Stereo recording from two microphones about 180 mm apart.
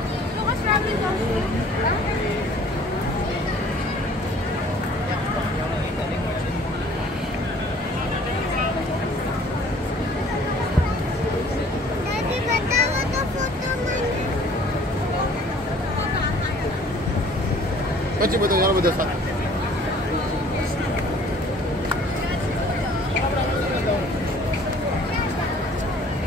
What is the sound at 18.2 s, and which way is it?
Speech, 50° right (ahead or behind).